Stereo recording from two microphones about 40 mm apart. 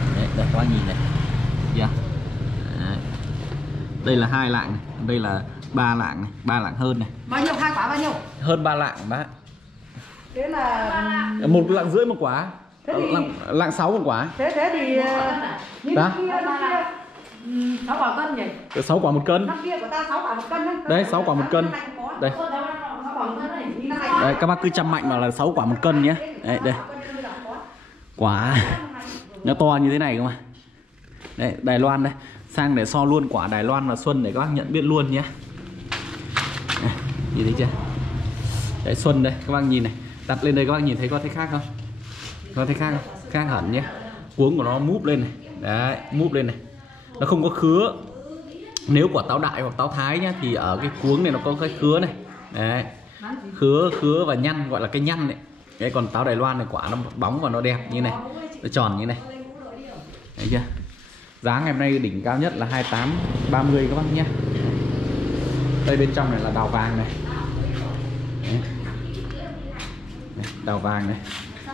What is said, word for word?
Đấy, đây các bác nhìn này, yeah. Đấy. Đây là hai lạng này, đây là ba lạng này, ba lạng hơn này. Bao nhiêu hai quả bao nhiêu? Hơn ba lạng bác. Thế là một lạng rưỡi một quả. Thế thì... lạng, lạng sáu một quả. Thế thế thì những đó. Kia, kia, sáu quả cân nhỉ? sáu quả một cân. Năm kia của ta sáu quả một cân đấy. Đấy, sáu quả một cân. Đây. Đấy, các bác cứ chăm mạnh vào là sáu quả một cân nhé. Đấy, đây. Quả nó to như thế này cơ mà. Đấy, Đài Loan đây. Sang để so luôn quả Đài Loan và Xuân để các bác nhận biết luôn nhé. Đây, nhìn thấy chưa? Đấy, Xuân đây, các bác nhìn này. Đặt lên đây các bác nhìn thấy có thấy khác không? Có thấy khác không? Khác hẳn nhé. Cuống của nó múp lên này. Đấy, múp lên này. Nó không có khứa. Nếu quả táo đại hoặc táo thái nhá thì ở cái cuống này nó có cái khứa này. Đấy. Khứa, khứa và nhăn, gọi là cái nhăn đấy. Cái còn táo Đài Loan này quả nó bóng và nó đẹp như này. Nó tròn như này. Thấy chưa? Giá ngày hôm nay đỉnh cao nhất là hai mươi tám ba mươi các bác nhé. Đây bên trong này là đào vàng này. Đấy. Đào vàng này.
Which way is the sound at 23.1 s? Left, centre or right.
Right.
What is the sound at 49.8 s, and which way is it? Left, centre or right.
Speech, right.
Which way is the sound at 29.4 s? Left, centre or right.
Right.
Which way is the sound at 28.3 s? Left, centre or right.
Right.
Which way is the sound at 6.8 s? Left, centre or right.
Right.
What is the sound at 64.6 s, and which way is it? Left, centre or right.
Vehicle, right.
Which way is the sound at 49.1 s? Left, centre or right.
Right.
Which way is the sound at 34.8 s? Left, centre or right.
Right.